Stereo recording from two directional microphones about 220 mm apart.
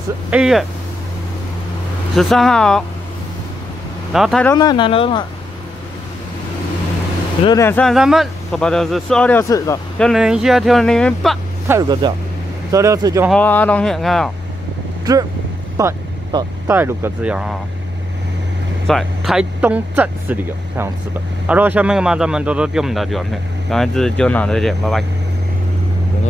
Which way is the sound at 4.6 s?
20° left (ahead or behind).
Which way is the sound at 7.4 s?
15° left (ahead or behind).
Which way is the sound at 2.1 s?
Centre (ahead or behind).